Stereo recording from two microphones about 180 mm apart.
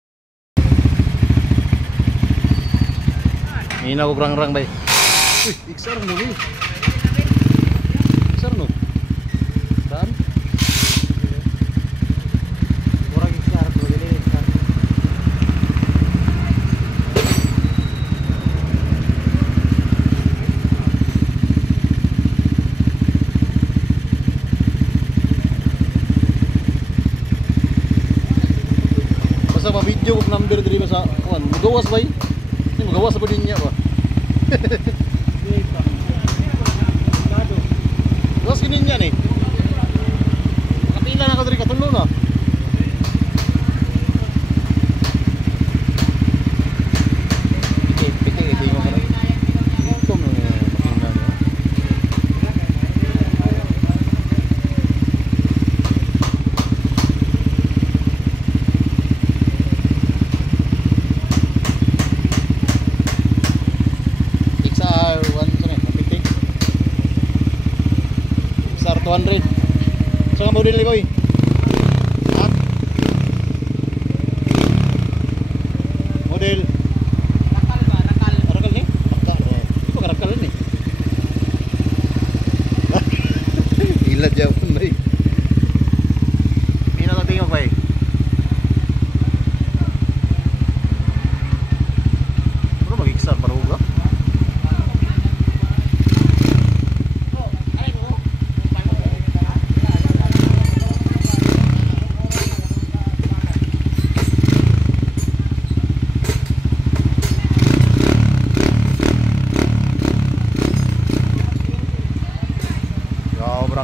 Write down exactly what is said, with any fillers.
Ini aku kurang-kurang baik. Wih, iksar muli. Iksar no. Dan kurang iksar dulu ini iksar. Basta pa video ko number diri sa kuan. Mugawas bay. Ini mugawas apa dinya ba? Terus gini nya nih. Kapila na ka diri katulo na. Pike pike ito mo kana. Ito mo makina no. two hundred. So ang model ni boy. Ha? Model rakal ba? Rakal. Rakal ni? Rakal. Ito ka rakal ni. Gila jauh pun boy. Mina to tingog boy. Bro magiksar para uga.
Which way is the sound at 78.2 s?
30° left (ahead or behind).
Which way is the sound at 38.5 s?
30° left (ahead or behind).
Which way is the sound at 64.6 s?
30° left (ahead or behind).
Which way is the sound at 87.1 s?
10° left (ahead or behind).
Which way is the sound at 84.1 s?
60° left (ahead or behind).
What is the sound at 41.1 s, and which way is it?
Speech, 20° left (ahead or behind).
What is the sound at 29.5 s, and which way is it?
Speech, 25° left (ahead or behind).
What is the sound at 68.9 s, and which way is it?
Speech, 35° left (ahead or behind).